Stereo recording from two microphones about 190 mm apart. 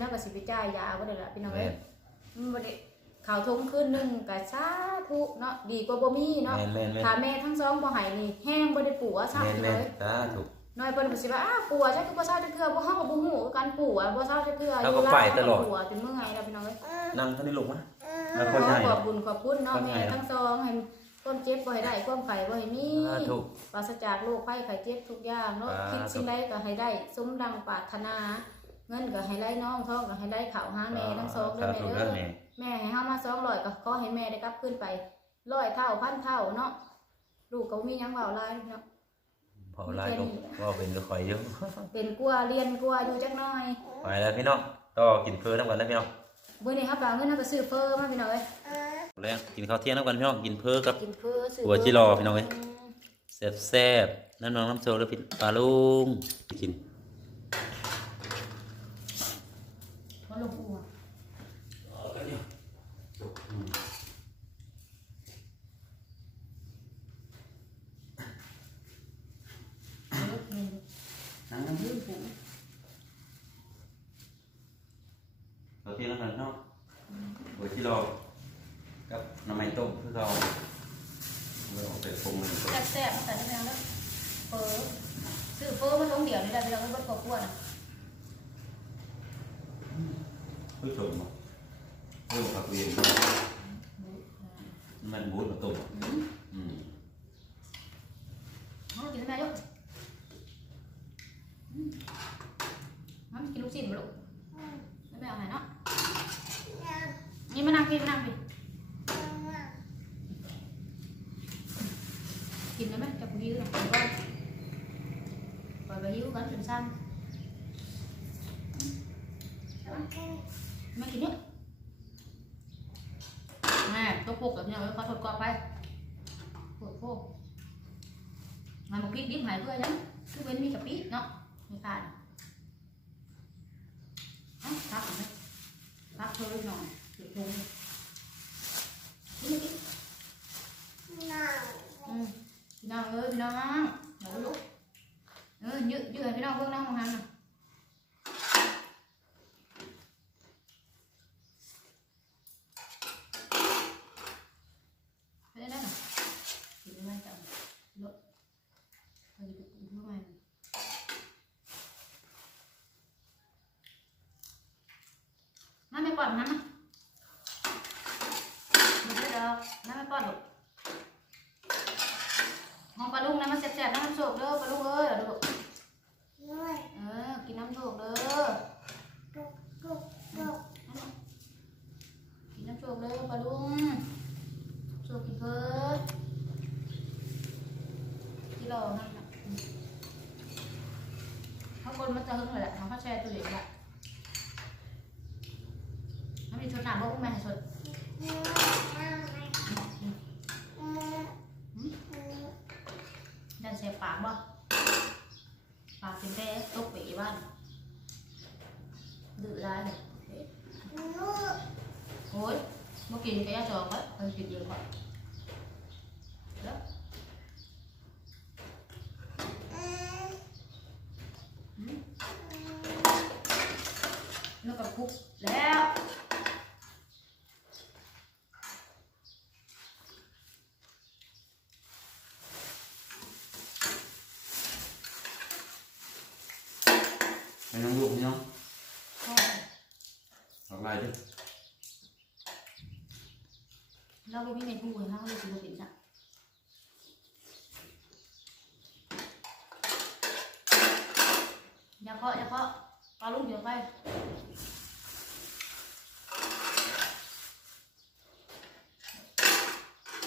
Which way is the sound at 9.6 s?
20° right (ahead or behind).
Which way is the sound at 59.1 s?
Centre (ahead or behind).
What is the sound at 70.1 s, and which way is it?
Cough, 15° left (ahead or behind).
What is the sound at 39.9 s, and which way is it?
Speech, 10° right (ahead or behind).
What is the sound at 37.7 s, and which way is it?
A woman's voice, 15° left (ahead or behind).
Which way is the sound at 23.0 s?
10° right (ahead or behind).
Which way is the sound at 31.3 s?
10° right (ahead or behind).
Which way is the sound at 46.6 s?
20° left (ahead or behind).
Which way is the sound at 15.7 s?
15° left (ahead or behind).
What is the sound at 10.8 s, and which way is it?
A woman's voice, 15° left (ahead or behind).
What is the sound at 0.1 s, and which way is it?
A woman's voice, 15° left (ahead or behind).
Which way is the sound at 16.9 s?
15° right (ahead or behind).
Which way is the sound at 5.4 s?
15° left (ahead or behind).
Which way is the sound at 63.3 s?
Centre (ahead or behind).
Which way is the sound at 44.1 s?
10° right (ahead or behind).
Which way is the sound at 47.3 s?
15° left (ahead or behind).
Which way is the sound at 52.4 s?
10° right (ahead or behind).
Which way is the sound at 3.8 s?
20° left (ahead or behind).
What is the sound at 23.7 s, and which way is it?
A woman's voice, 15° left (ahead or behind).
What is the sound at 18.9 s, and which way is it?
A woman's voice, 15° left (ahead or behind).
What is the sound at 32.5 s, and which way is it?
A woman's voice, 15° left (ahead or behind).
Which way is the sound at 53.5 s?
Centre (ahead or behind).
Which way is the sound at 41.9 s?
20° left (ahead or behind).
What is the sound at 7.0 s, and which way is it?
A woman's voice, 15° left (ahead or behind).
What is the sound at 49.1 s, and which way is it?
Speech, centre (ahead or behind).